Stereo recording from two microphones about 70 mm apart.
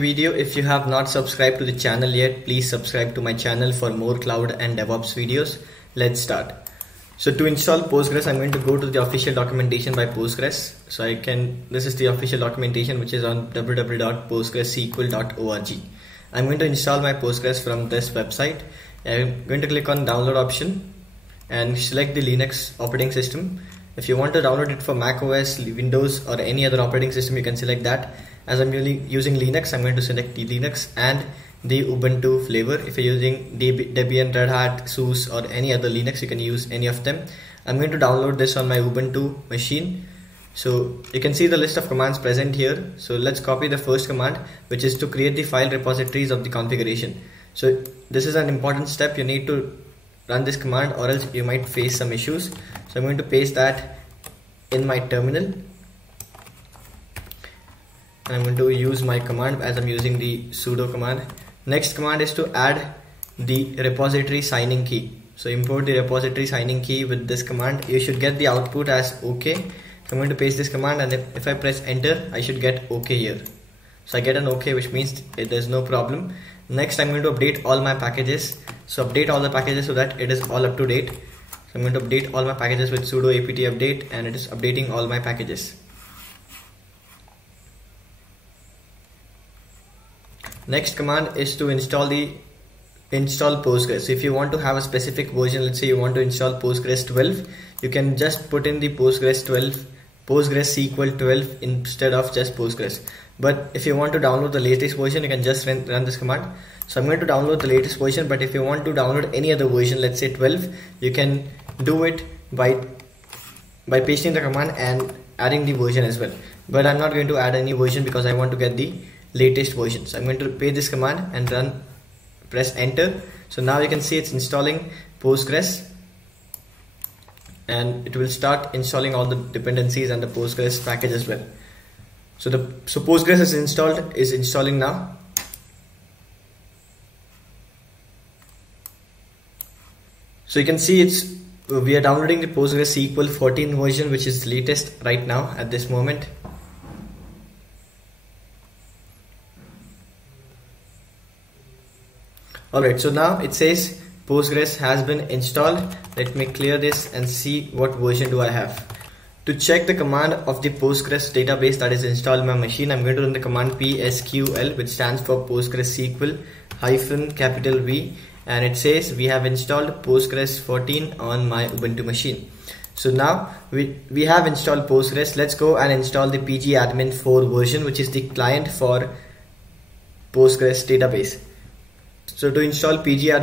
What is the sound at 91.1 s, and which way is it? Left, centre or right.
Speech, centre.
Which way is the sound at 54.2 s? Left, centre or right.
Centre.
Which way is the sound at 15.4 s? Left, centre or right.
Left.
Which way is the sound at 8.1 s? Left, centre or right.
Centre.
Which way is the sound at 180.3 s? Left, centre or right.
Centre.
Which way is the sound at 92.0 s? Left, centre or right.
Centre.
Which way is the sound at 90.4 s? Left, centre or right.
Centre.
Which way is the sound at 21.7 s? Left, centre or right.
Centre.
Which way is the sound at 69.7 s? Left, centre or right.
Centre.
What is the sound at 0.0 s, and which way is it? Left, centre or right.
Speech, centre.